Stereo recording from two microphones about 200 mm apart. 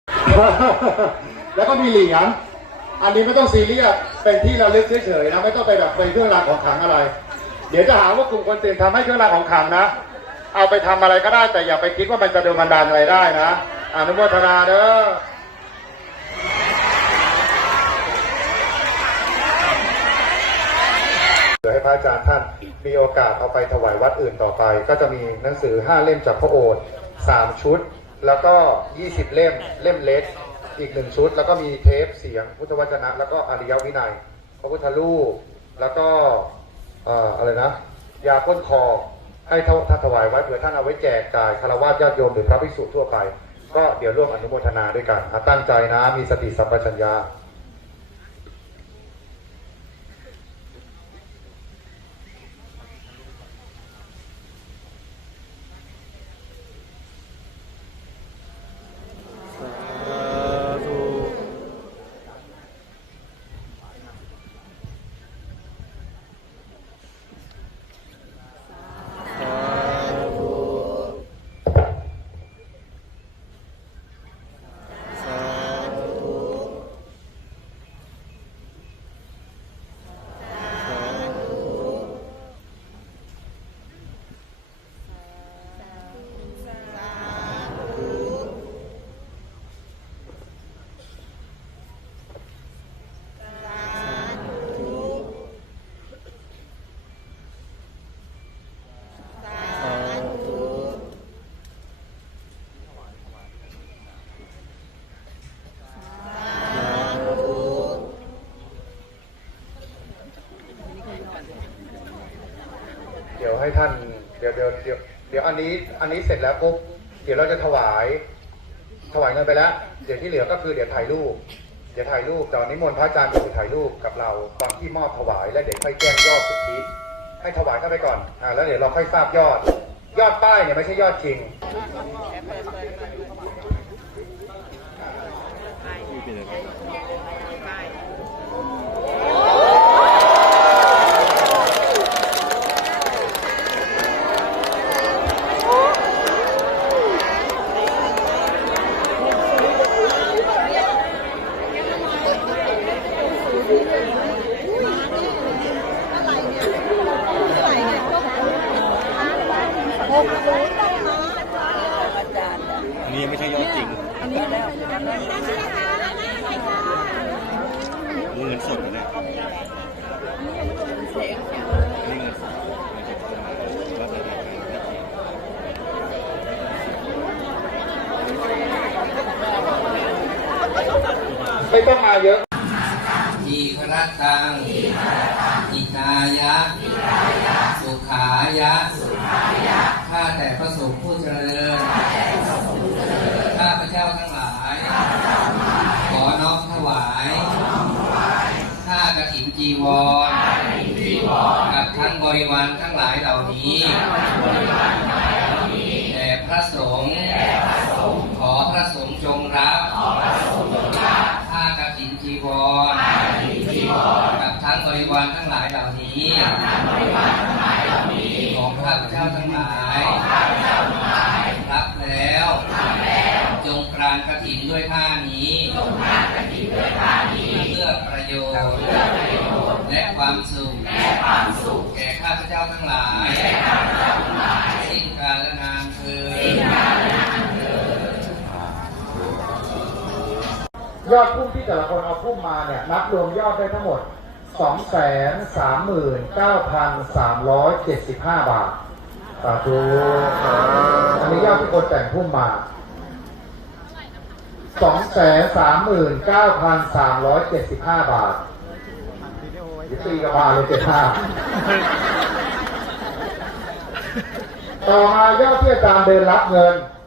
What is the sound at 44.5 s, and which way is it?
A man's voice, 55° left (ahead or behind).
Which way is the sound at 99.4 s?
35° right (ahead or behind).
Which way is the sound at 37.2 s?
60° left (ahead or behind).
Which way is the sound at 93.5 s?
35° right (ahead or behind).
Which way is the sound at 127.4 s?
40° left (ahead or behind).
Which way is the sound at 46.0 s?
50° left (ahead or behind).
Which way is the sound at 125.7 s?
Centre (ahead or behind).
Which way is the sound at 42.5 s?
55° left (ahead or behind).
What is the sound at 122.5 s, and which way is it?
A man's voice, 40° left (ahead or behind).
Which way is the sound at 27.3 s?
40° left (ahead or behind).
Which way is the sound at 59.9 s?
35° right (ahead or behind).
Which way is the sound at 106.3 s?
35° right (ahead or behind).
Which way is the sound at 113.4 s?
55° left (ahead or behind).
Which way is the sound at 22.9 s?
50° left (ahead or behind).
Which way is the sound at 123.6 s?
50° left (ahead or behind).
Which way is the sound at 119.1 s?
65° left (ahead or behind).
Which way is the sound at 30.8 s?
45° left (ahead or behind).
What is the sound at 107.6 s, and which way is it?
Mantra, 35° right (ahead or behind).